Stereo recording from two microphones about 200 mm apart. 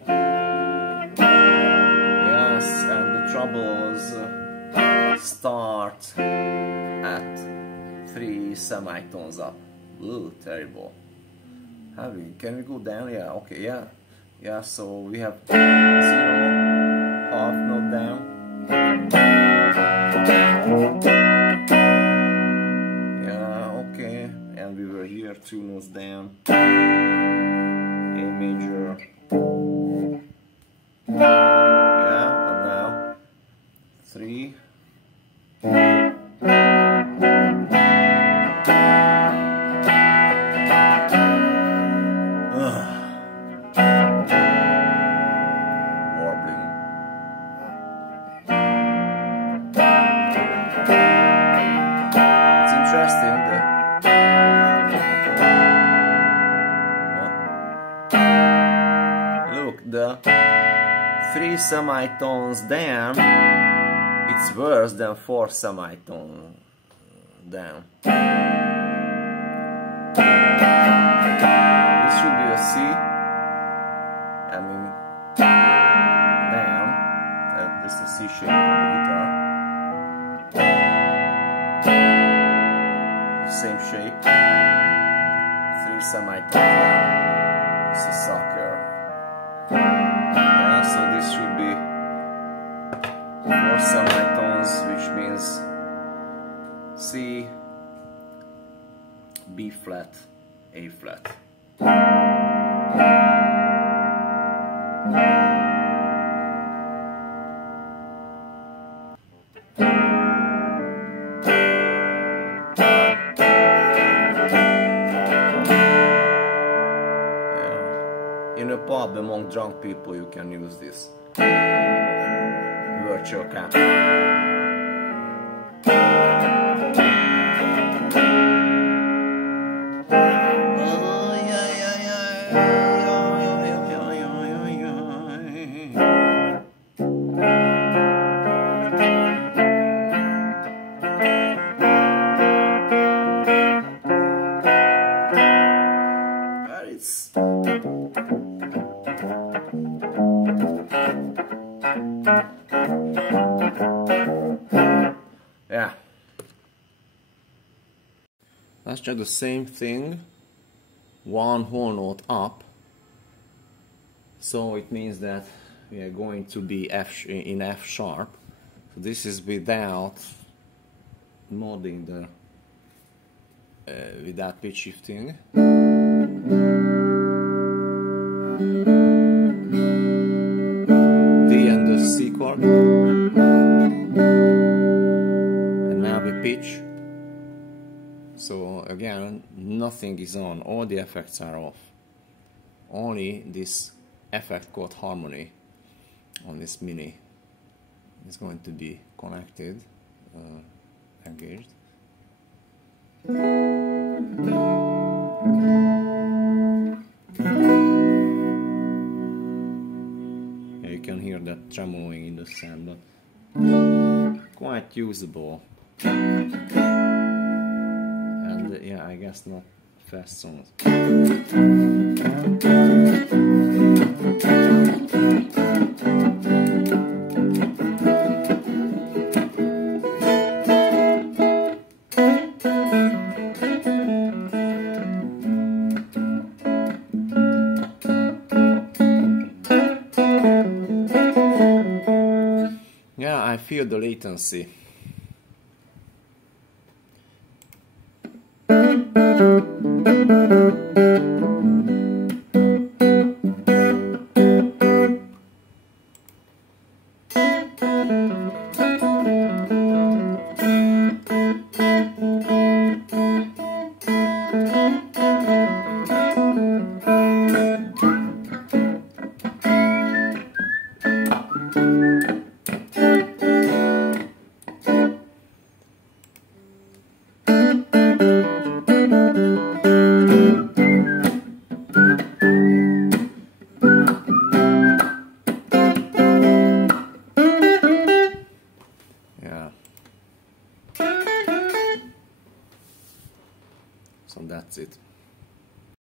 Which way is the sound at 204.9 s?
45° right (ahead or behind).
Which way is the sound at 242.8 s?
40° left (ahead or behind).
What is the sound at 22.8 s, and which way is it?
Music, 45° left (ahead or behind).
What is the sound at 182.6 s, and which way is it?
Music, 50° right (ahead or behind).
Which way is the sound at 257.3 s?
50° right (ahead or behind).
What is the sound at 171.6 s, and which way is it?
Speech, 55° left (ahead or behind).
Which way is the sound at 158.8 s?
45° left (ahead or behind).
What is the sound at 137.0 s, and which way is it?
Music, 50° left (ahead or behind).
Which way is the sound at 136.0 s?
40° left (ahead or behind).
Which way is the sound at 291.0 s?
50° right (ahead or behind).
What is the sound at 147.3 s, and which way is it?
Music, 45° left (ahead or behind).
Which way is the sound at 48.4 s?
45° left (ahead or behind).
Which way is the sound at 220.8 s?
50° right (ahead or behind).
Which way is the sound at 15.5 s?
45° left (ahead or behind).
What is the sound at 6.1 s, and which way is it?
Music, 45° left (ahead or behind).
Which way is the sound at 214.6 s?
50° left (ahead or behind).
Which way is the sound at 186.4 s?
40° left (ahead or behind).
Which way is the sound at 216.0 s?
50° right (ahead or behind).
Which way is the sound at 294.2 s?
50° left (ahead or behind).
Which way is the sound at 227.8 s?
50° right (ahead or behind).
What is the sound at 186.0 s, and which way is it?
Music, 55° left (ahead or behind).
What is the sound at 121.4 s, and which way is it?
Music, 45° left (ahead or behind).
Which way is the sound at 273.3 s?
50° right (ahead or behind).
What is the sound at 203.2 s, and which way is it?
Music, 50° right (ahead or behind).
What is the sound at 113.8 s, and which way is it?
Music, 45° left (ahead or behind).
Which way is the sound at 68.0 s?
45° left (ahead or behind).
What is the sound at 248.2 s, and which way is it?
Music, 50° right (ahead or behind).